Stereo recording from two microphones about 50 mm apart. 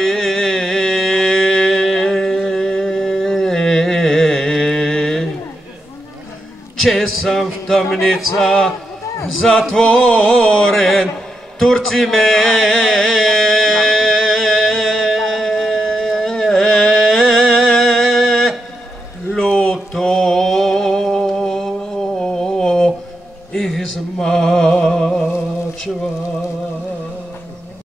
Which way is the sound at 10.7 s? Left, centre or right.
Centre.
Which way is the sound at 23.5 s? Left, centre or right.
Centre.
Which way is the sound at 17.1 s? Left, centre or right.
Centre.